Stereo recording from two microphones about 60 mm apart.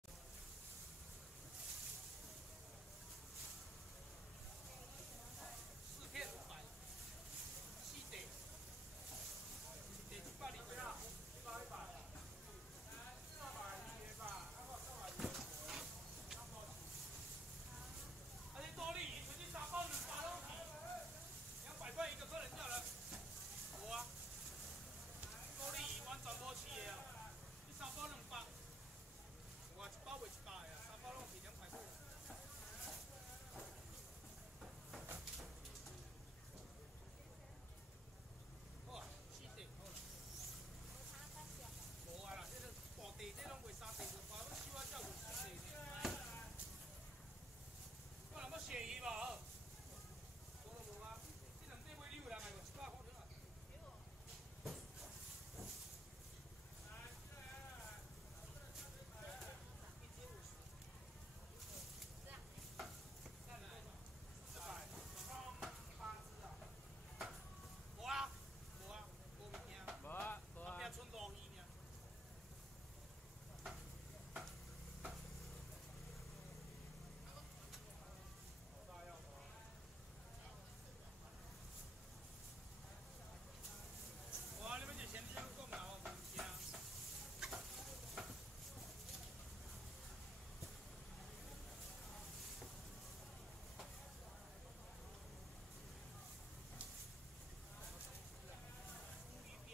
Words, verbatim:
四片五百，细得，细得一百零几啊？一百一百啊？三百一吧，那个三百一，差不多。而且多利，纯净沙包你发东西，两百块一个客人叫了，我啊，多利完全无饲的啊，你三包两百，我一包卖一百的啊，三包拢是两百块。 好，四地好啦。无啊啦，这个大地这拢卖三地，无包，我收啊照顾四地。我人要鲫鱼无？无就无啊。这两块买你有人来无？一百块对啊。给我。来，来来来。一斤五十。这样。再来。四百。放八只啊。无啊。 无啊，无物件。无啊，无啊。后壁剩大鱼尔。好大要吗？无啊，你们之前你讲讲啦，无物件。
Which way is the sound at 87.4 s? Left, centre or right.
Centre.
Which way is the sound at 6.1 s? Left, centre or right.
Centre.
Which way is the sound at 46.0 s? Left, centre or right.
Centre.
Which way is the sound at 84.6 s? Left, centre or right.
Centre.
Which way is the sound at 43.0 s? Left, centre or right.
Centre.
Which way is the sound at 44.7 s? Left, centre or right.
Centre.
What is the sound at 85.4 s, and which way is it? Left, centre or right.
Hiss, centre.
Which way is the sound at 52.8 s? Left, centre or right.
Centre.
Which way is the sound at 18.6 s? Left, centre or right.
Centre.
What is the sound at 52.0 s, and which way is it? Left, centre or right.
Vehicle, centre.